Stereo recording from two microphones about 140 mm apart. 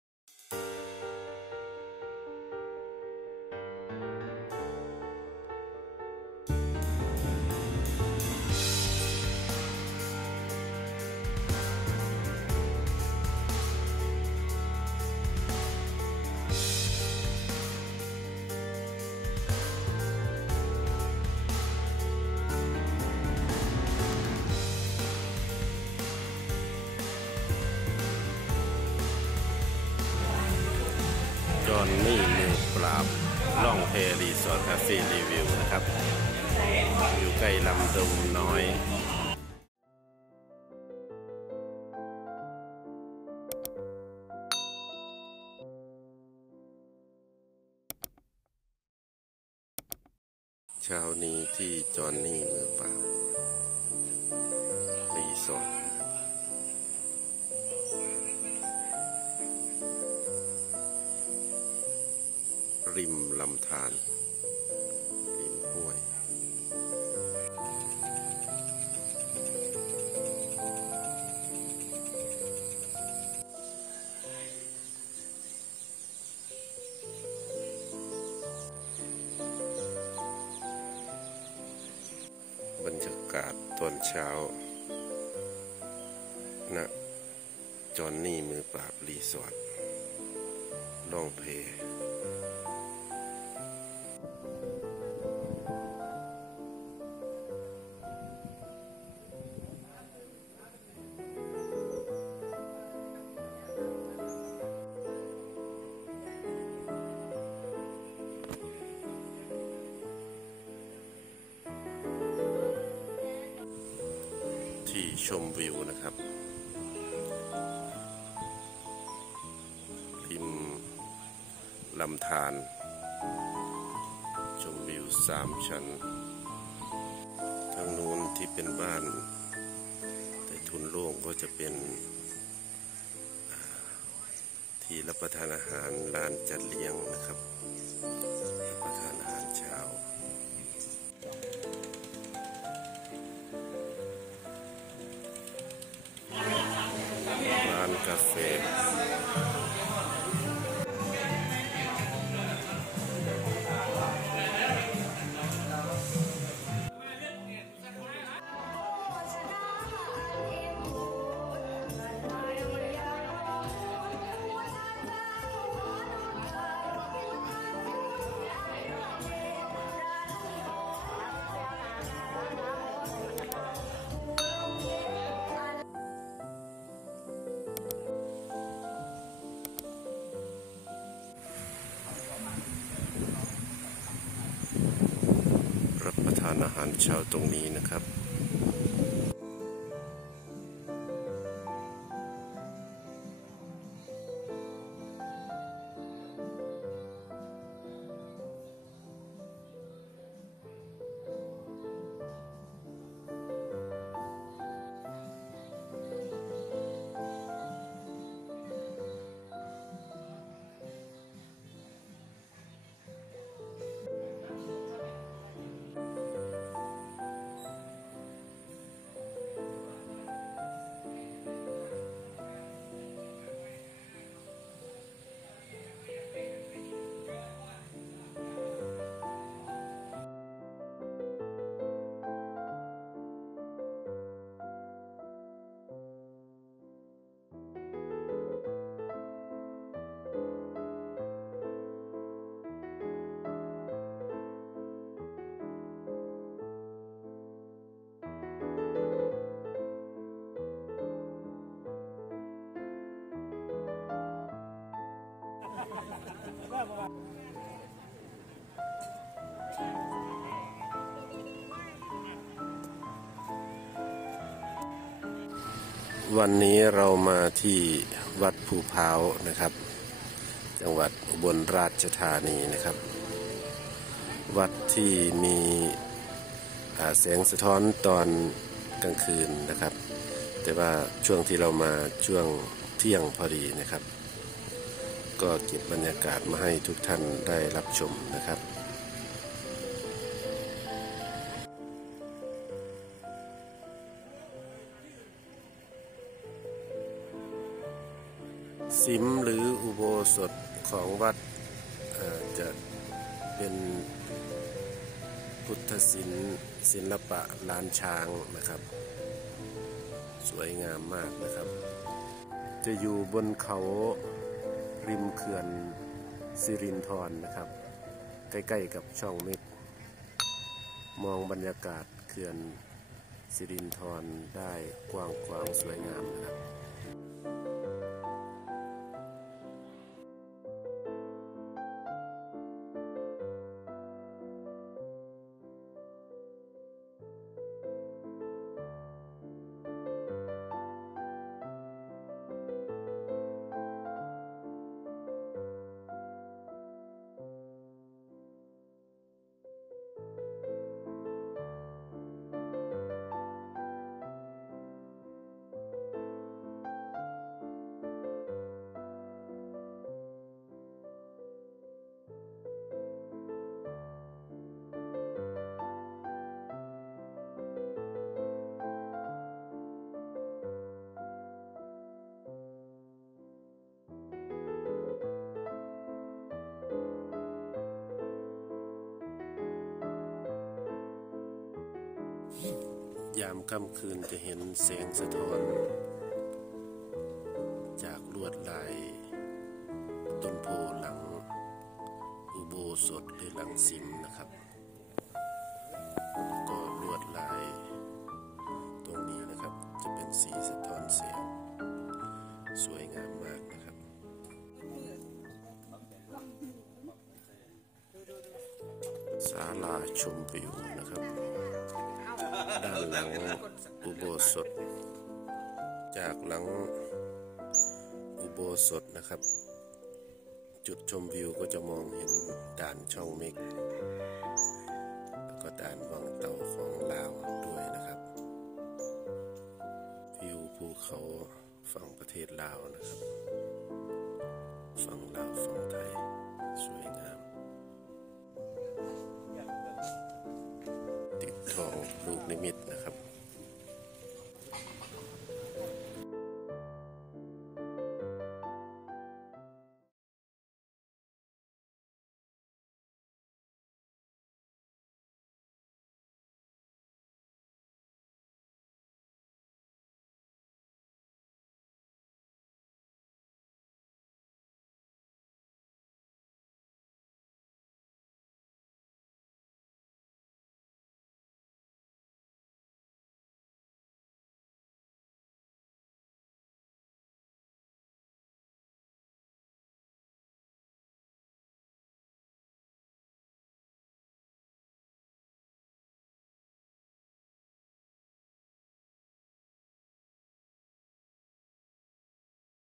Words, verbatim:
จอนนี่มือปราบล่องแพรีสอร์ทคาเฟ่รีวิวนะครับอยู่ใกล้ลำดมน้อยเช้านี้ที่จอนนี่มือปราบรีสอร์ทริมลำธารริมห้วยบรรยากาศตอนเช้าณจอนนี่มือปราบรีสอร์ทล่องเพที่ชมวิวนะครับริมลำธารชมวิวสามชั้นทางนู้นที่เป็นบ้านใต้ถุนโล่งก็จะเป็นที่รับประทานอาหารลานจัดเลี้ยงนะครับรับประทานอาหารเช้าร้านกาแฟทานอาหารเช้าตรงนี้นะครับ วันนี้เรามาที่วัดภูพร้าวนะครับจังหวัดอุบลราชธานีนะครับวัดที่มีแสงสะท้อนตอนกลางคืนนะครับแต่ว่าช่วงที่เรามาช่วงเที่ยงพอดีนะครับก็เก็บบรรยากาศมาให้ทุกท่านได้รับชมนะครับสิมหรืออุโบสถของวัดจะเป็นพุทธศิลป์ศิลปะล้านช้างนะครับสวยงามมากนะครับจะอยู่บนเขาริมเขื่อนสิรินธรนะครับใกล้ๆกับช่องเม็กมองบรรยากาศเขื่อนสิรินธรได้กว้างขวางสวยงามนะครับยามค่ำคืนจะเห็นแสงสะท้อนจากลวดลายต้นโพหลังอุโบสถหรือหลังสิมนะครับก็ลวดลายตรงนี้นะครับจะเป็นสีสะท้อนแสงสวยงามมากนะครับศาลาชมวิวนะครับด้านหลังอุโบสถจากหลังอุโบสถนะครับจุดชมวิวก็จะมองเห็นด่านช่องเม็กแล้วก็ด่านวังเต่าของลาวด้วยนะครับวิวภูเขาฝั่งประเทศลาวนะครับฝั่งลาวฝั่งไทยสวยงามติดทองลูกนิมิตนะครับ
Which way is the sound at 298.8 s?
15° right (ahead or behind).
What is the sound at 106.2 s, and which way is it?
Music, centre (ahead or behind).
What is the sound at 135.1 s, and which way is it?
Speech, 15° right (ahead or behind).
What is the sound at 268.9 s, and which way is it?
Speech, 30° right (ahead or behind).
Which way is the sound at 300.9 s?
35° right (ahead or behind).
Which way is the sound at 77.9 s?
Centre (ahead or behind).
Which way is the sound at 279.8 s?
20° right (ahead or behind).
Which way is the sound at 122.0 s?
15° right (ahead or behind).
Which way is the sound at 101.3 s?
Centre (ahead or behind).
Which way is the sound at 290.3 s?
90° right.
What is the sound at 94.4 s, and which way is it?
Music, centre (ahead or behind).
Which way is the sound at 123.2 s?
Centre (ahead or behind).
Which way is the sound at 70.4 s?
Centre (ahead or behind).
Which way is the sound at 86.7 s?
5° right (ahead or behind).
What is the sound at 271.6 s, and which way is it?
Speech, 20° right (ahead or behind).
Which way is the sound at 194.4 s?
Centre (ahead or behind).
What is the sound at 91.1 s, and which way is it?
Music, 5° right (ahead or behind).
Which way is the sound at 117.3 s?
Centre (ahead or behind).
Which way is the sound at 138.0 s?
Centre (ahead or behind).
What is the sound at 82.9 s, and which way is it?
Music, centre (ahead or behind).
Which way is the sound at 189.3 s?
Centre (ahead or behind).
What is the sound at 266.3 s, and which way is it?
Speech, 20° right (ahead or behind).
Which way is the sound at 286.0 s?
20° right (ahead or behind).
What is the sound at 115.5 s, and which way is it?
Speech, 10° right (ahead or behind).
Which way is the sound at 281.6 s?
25° right (ahead or behind).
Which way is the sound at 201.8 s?
Centre (ahead or behind).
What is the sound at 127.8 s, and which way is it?
Speech, 5° right (ahead or behind).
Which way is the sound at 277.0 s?
20° right (ahead or behind).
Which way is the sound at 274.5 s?
20° right (ahead or behind).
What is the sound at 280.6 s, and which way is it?
Speech, 20° right (ahead or behind).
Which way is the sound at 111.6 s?
Centre (ahead or behind).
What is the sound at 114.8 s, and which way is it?
Music, 5° right (ahead or behind).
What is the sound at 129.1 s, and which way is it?
Music, centre (ahead or behind).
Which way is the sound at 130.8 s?
10° right (ahead or behind).